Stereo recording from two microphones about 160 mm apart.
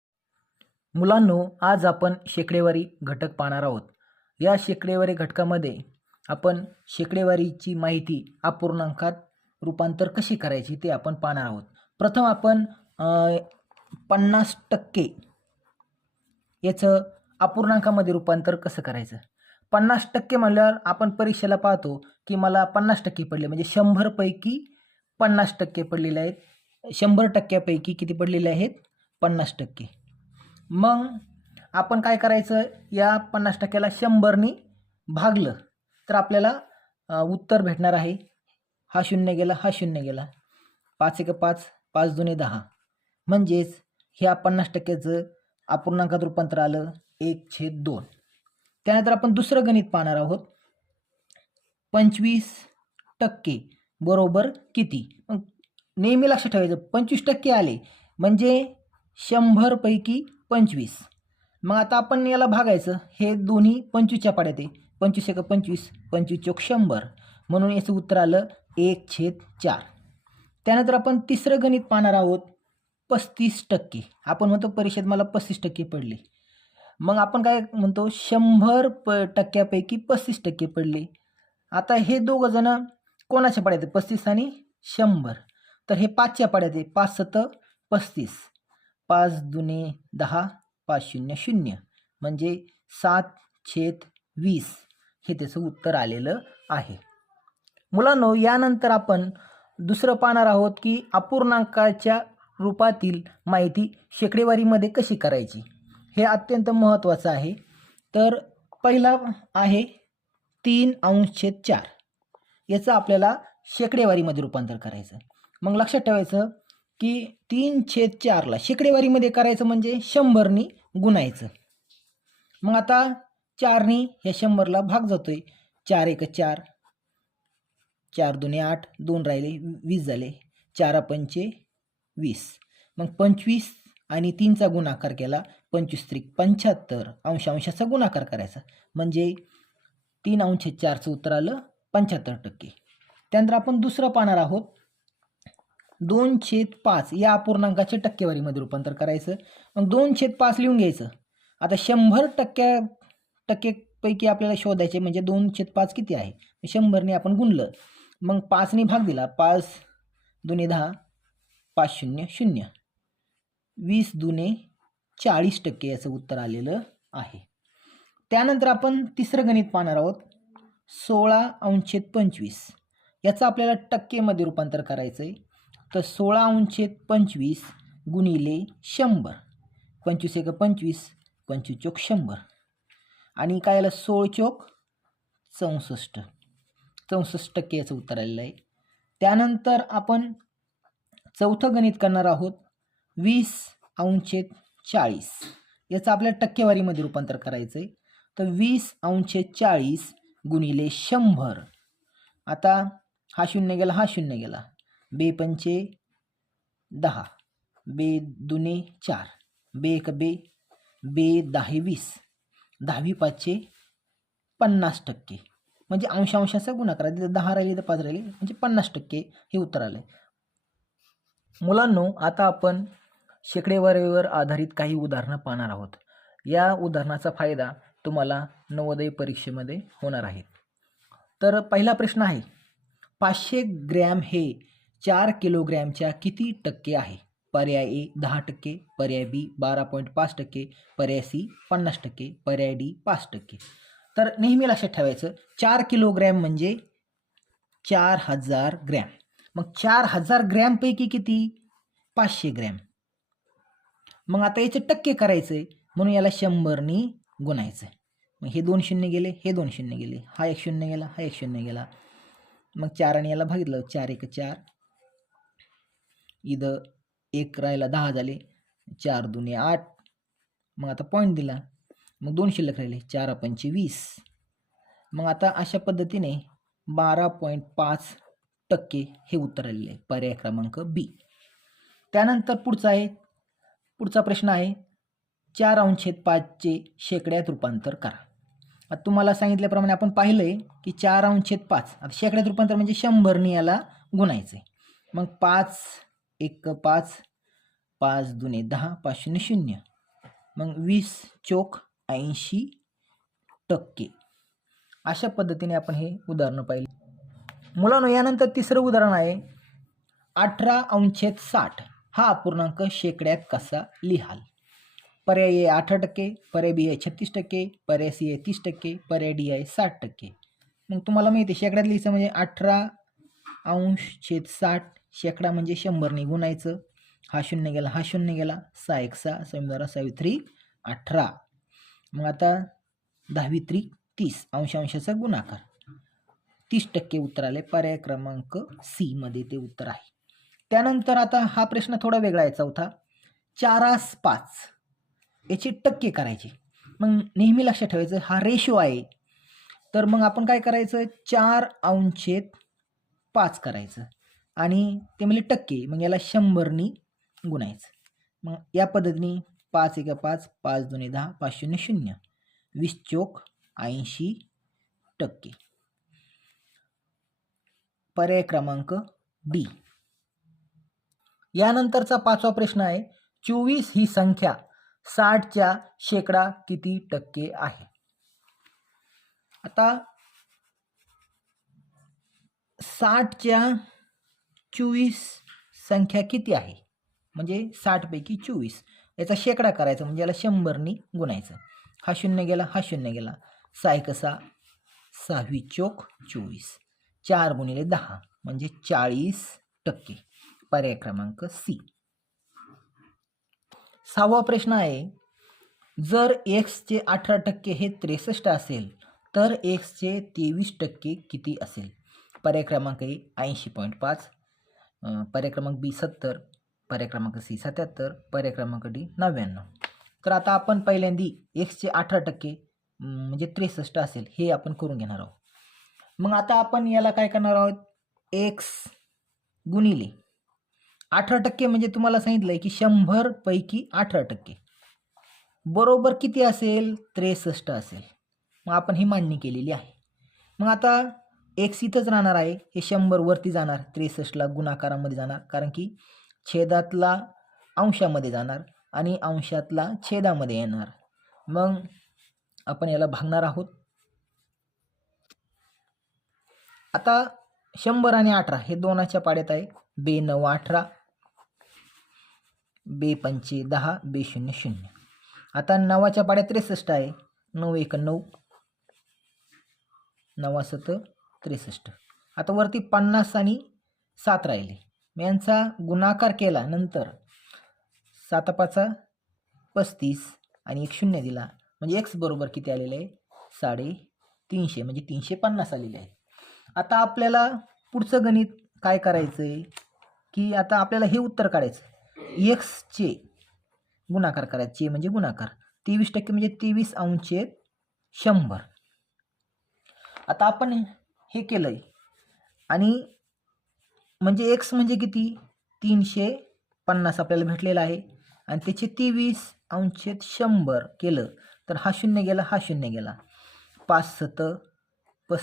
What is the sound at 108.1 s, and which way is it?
A woman's voice, 40° right (ahead or behind).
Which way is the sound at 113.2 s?
20° right (ahead or behind).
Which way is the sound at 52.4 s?
35° right (ahead or behind).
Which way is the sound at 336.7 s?
40° right (ahead or behind).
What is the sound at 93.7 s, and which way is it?
Speech, 30° right (ahead or behind).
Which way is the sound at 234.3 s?
40° right (ahead or behind).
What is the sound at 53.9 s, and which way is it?
Speech, 35° right (ahead or behind).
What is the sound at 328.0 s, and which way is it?
Speech, 45° right (ahead or behind).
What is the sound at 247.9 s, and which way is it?
Speech, 40° right (ahead or behind).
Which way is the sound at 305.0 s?
25° right (ahead or behind).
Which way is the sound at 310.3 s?
35° right (ahead or behind).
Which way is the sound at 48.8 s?
35° right (ahead or behind).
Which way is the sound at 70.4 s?
30° right (ahead or behind).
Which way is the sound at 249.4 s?
30° right (ahead or behind).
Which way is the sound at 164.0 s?
40° right (ahead or behind).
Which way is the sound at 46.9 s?
20° right (ahead or behind).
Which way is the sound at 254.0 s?
40° right (ahead or behind).